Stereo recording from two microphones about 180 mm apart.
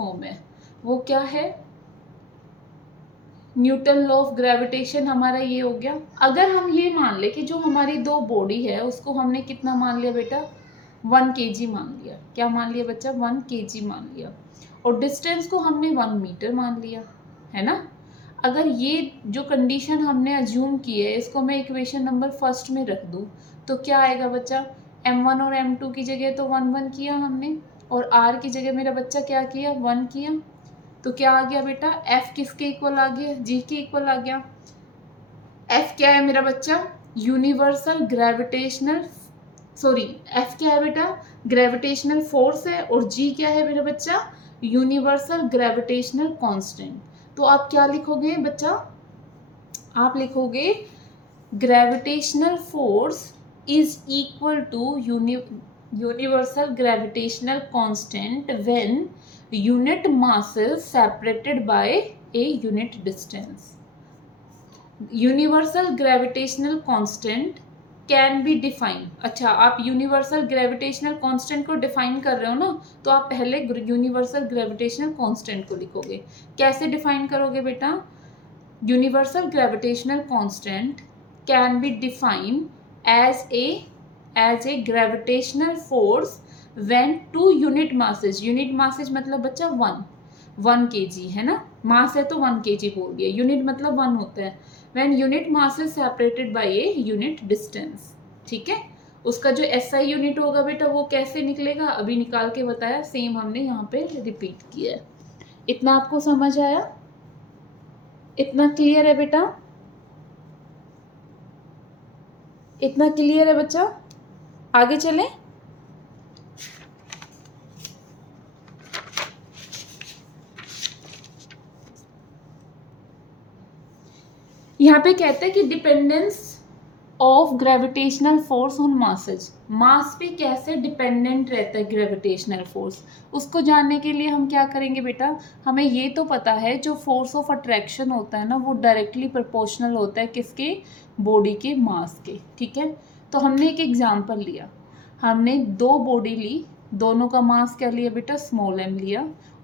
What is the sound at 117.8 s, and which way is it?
Scissors, 10° left (ahead or behind).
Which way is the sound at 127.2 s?
35° left (ahead or behind).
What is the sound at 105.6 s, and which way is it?
A woman's voice, 45° left (ahead or behind).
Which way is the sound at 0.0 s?
60° left (ahead or behind).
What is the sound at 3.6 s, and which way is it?
A woman's voice, 60° left (ahead or behind).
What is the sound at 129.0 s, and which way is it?
A woman's voice, 50° left (ahead or behind).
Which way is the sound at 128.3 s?
35° left (ahead or behind).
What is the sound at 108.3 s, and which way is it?
A woman's voice, 45° left (ahead or behind).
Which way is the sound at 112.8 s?
30° left (ahead or behind).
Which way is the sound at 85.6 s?
60° left (ahead or behind).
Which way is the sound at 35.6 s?
60° left (ahead or behind).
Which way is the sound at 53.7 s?
60° left (ahead or behind).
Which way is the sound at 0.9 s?
60° left (ahead or behind).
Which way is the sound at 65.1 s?
60° left (ahead or behind).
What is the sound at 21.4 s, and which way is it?
A woman's voice, 55° left (ahead or behind).